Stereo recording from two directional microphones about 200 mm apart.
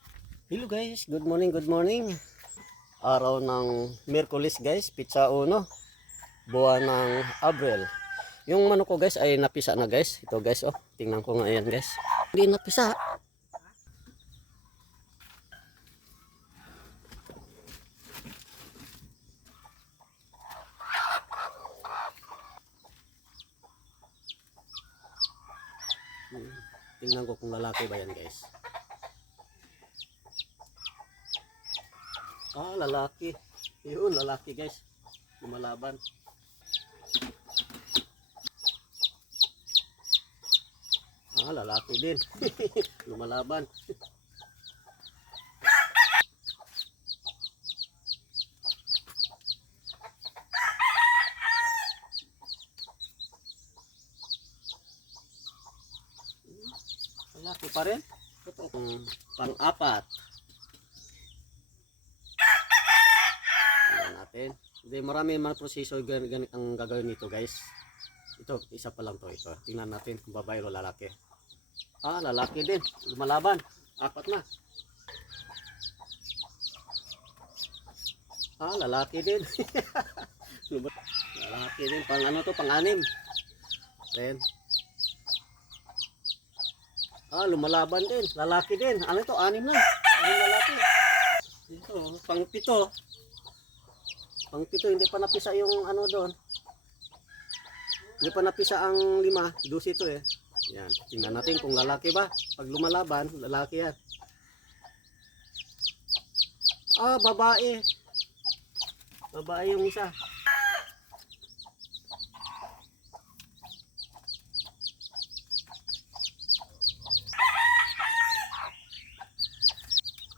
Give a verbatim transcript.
Hello guys, good morning, good morning. Araw ng Miyerkules guys, Pitsa uno, buwan ng Abril. Yung manok ko guys ay napisa na guys. Ito guys, oh, tingnan ko nga yan guys. Hindi napisa. Tingnan ko kung lalaki ba yan guys. Ah, lalaki. Yun, lalaki guys. Lumalaban. Ah, lalaki din. Lumalaban. Lalaki pa rin. Hmm, pang-apat. Natin. Hindi, marami man proseso ganit ang gagawin nito guys. Ito, isa pa lang to ito. Tingnan natin kung babae o lalaki. Ah, lalaki din. Lumalaban. Apat na. Ah, lalaki din. Lalaki din. Pang ano to, pang-anim. Then. Ah, lumalaban din. Lalaki din. Ano ito? Anim na. Anim lalaki. Ito, pang-pito. Pang pito, hindi pa napisa yung ano doon. Hindi pa napisa ang lima. Dos ito eh. Yan. Tingnan natin kung lalaki ba. Pag lumalaban, lalaki yan. Ah, babae. Babae yung isa.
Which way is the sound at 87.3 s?
20° left (ahead or behind).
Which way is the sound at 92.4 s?
25° left (ahead or behind).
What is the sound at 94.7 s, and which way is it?
Speech, 15° left (ahead or behind).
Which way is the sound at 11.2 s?
25° left (ahead or behind).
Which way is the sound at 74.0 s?
40° left (ahead or behind).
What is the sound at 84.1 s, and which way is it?
Speech, 25° left (ahead or behind).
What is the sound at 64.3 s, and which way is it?
Speech, 25° left (ahead or behind).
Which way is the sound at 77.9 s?
15° left (ahead or behind).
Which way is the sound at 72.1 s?
25° left (ahead or behind).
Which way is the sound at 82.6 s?
25° left (ahead or behind).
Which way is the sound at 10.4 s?
45° left (ahead or behind).